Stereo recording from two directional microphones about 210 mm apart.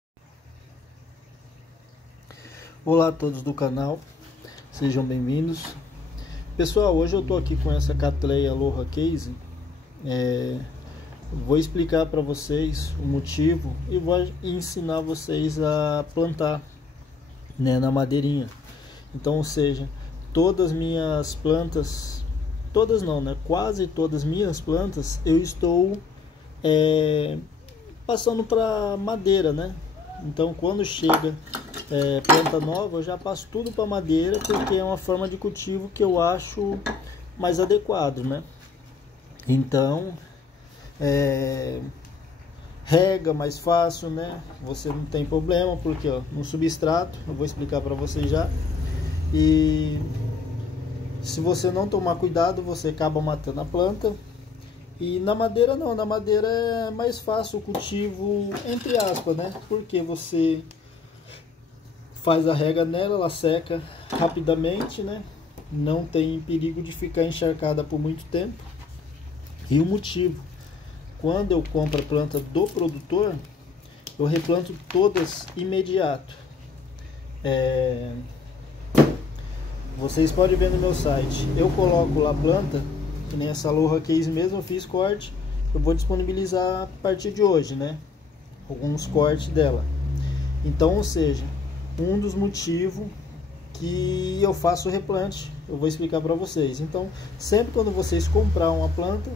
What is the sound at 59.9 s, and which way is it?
Speech, 25° left (ahead or behind).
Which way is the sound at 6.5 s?
15° left (ahead or behind).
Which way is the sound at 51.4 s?
20° left (ahead or behind).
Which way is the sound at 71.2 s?
20° left (ahead or behind).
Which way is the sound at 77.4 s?
20° left (ahead or behind).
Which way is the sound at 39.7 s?
15° left (ahead or behind).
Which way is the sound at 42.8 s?
20° left (ahead or behind).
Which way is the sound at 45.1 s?
20° left (ahead or behind).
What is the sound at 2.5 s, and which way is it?
Speech, 10° left (ahead or behind).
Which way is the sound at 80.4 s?
25° left (ahead or behind).